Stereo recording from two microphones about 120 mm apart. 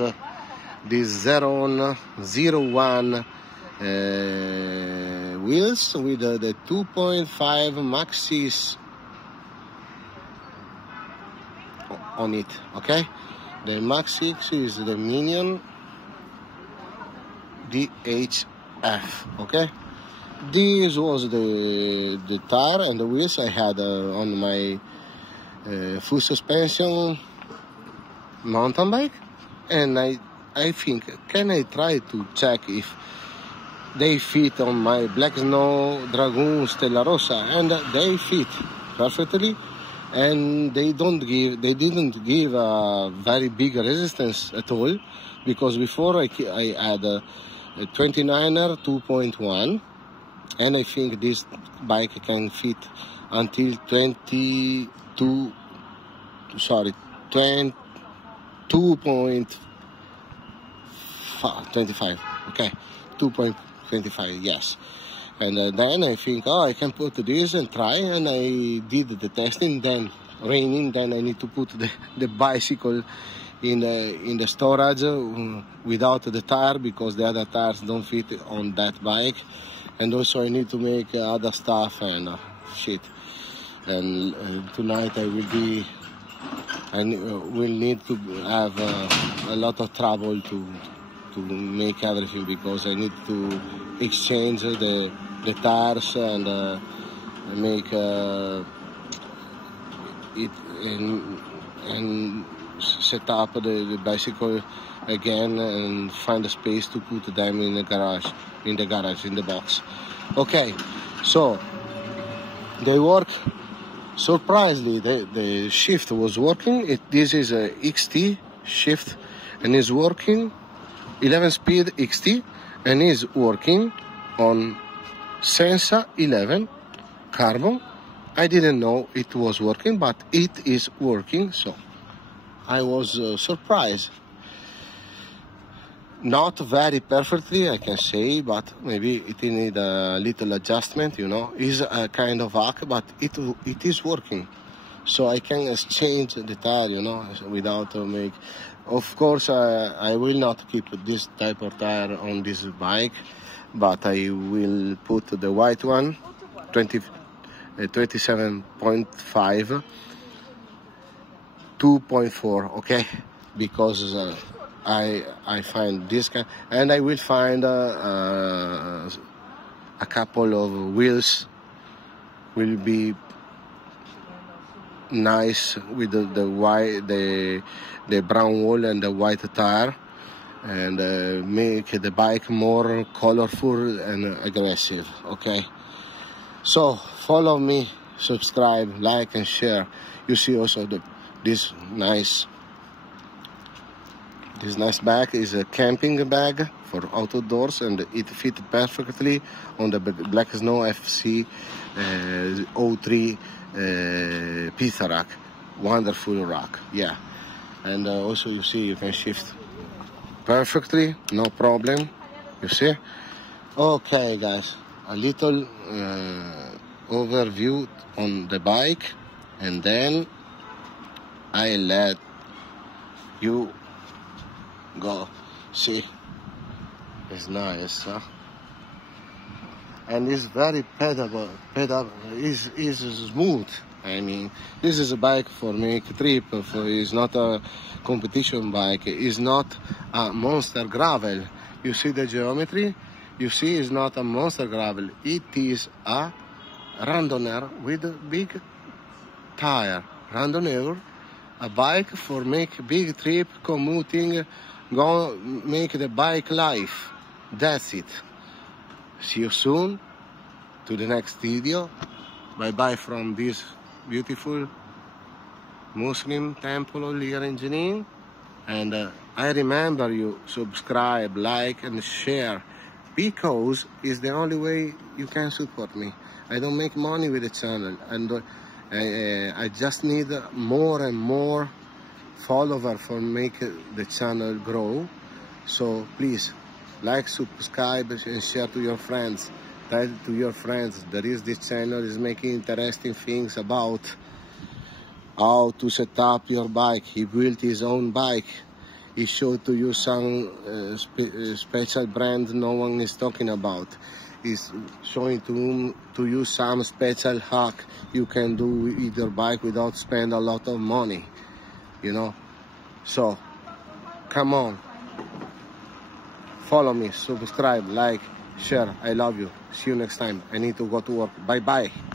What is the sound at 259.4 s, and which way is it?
Speech, 45° right (ahead or behind).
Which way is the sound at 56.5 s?
90° right.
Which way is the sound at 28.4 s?
35° right (ahead or behind).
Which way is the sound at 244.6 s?
25° right (ahead or behind).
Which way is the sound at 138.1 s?
75° right (ahead or behind).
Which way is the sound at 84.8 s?
50° right (ahead or behind).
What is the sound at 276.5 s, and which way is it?
Speech, 35° right (ahead or behind).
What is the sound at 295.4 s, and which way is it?
Speech, 50° right (ahead or behind).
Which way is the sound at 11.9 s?
40° right (ahead or behind).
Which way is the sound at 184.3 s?
90° right.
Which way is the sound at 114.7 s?
65° right (ahead or behind).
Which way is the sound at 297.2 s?
35° right (ahead or behind).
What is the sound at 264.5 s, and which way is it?
Speech, 10° left (ahead or behind).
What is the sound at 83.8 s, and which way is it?
Speech, 55° right (ahead or behind).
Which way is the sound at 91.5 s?
60° right (ahead or behind).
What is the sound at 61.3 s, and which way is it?
Speech, 85° right.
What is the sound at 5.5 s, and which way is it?
Speech, 45° right (ahead or behind).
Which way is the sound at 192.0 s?
80° right.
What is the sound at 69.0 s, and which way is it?
Speech, 55° right (ahead or behind).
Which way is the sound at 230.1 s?
20° right (ahead or behind).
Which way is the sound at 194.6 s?
85° right.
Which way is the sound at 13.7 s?
55° right (ahead or behind).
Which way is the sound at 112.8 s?
60° right (ahead or behind).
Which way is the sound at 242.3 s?
15° right (ahead or behind).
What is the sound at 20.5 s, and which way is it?
Speech, 50° right (ahead or behind).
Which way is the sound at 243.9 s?
30° right (ahead or behind).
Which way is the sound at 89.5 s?
55° right (ahead or behind).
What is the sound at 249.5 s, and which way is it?
Speech, 30° right (ahead or behind).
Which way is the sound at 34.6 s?
50° right (ahead or behind).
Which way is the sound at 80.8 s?
55° right (ahead or behind).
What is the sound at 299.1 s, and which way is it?
Speech, 45° right (ahead or behind).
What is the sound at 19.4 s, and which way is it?
Speech, 85° right.